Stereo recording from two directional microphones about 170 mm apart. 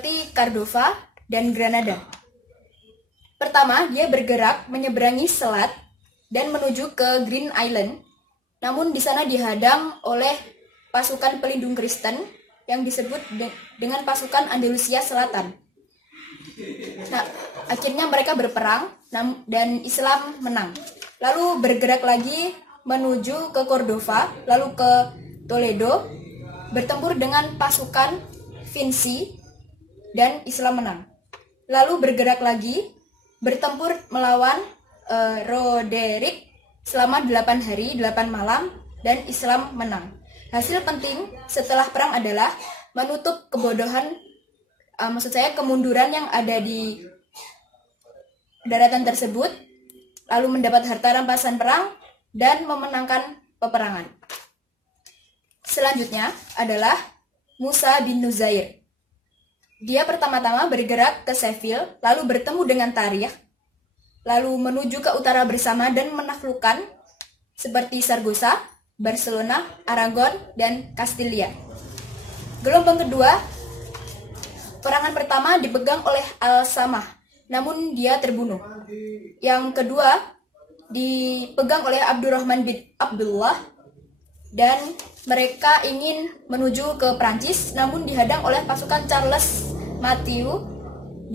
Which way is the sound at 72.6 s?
15° left (ahead or behind).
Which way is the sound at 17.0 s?
20° left (ahead or behind).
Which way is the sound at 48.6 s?
15° left (ahead or behind).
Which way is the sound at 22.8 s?
20° left (ahead or behind).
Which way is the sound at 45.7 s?
15° left (ahead or behind).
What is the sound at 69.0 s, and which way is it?
A woman's voice, 15° left (ahead or behind).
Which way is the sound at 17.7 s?
15° left (ahead or behind).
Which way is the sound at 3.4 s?
20° left (ahead or behind).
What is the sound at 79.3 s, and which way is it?
A woman's voice, 15° left (ahead or behind).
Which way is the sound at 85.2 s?
15° left (ahead or behind).